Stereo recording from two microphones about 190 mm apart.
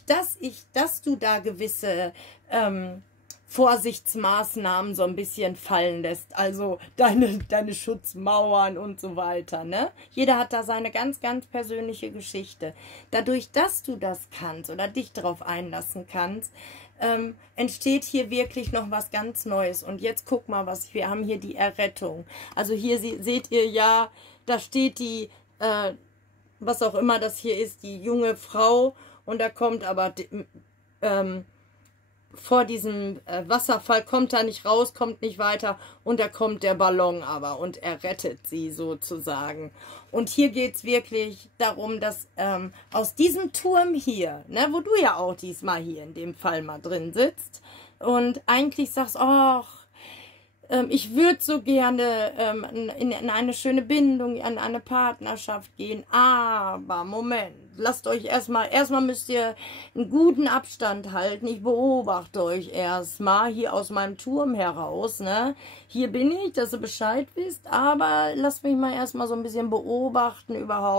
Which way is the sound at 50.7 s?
25° left (ahead or behind).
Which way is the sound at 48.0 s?
30° left (ahead or behind).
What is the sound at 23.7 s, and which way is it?
Speech, 25° left (ahead or behind).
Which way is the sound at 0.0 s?
35° left (ahead or behind).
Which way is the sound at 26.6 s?
30° left (ahead or behind).